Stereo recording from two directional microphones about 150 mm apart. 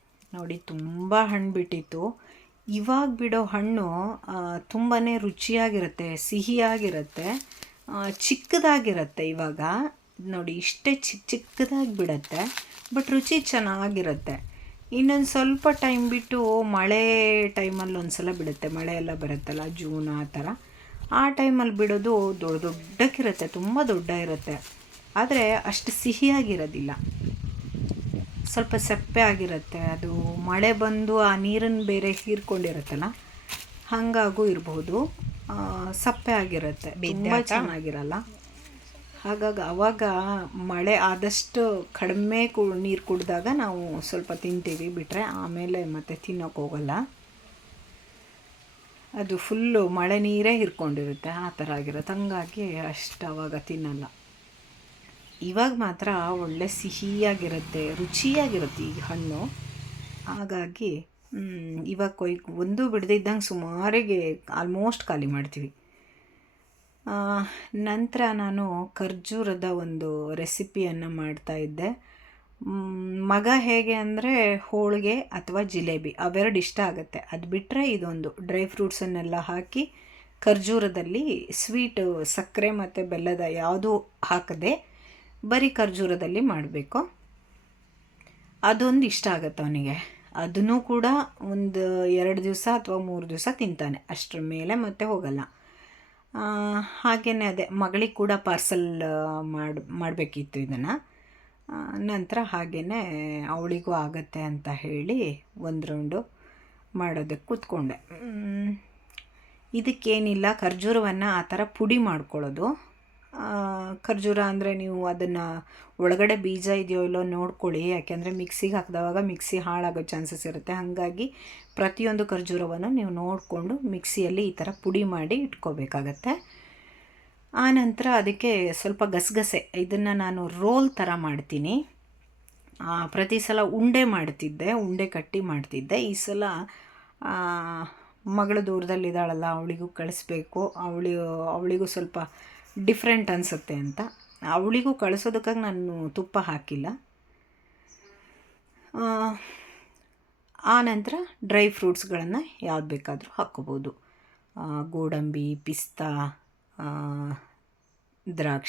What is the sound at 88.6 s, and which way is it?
Speech, 15° right (ahead or behind).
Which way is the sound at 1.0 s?
20° right (ahead or behind).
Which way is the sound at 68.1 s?
20° right (ahead or behind).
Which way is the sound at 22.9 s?
15° right (ahead or behind).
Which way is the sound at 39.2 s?
20° right (ahead or behind).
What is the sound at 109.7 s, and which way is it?
Speech, 15° right (ahead or behind).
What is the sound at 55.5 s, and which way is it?
Speech, 20° right (ahead or behind).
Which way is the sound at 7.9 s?
20° right (ahead or behind).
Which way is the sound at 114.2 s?
15° right (ahead or behind).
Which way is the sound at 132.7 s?
15° right (ahead or behind).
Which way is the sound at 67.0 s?
15° right (ahead or behind).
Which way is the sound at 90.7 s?
10° right (ahead or behind).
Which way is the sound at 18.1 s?
20° right (ahead or behind).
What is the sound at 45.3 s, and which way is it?
Speech, 20° right (ahead or behind).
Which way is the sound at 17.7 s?
5° right (ahead or behind).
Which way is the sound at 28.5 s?
20° right (ahead or behind).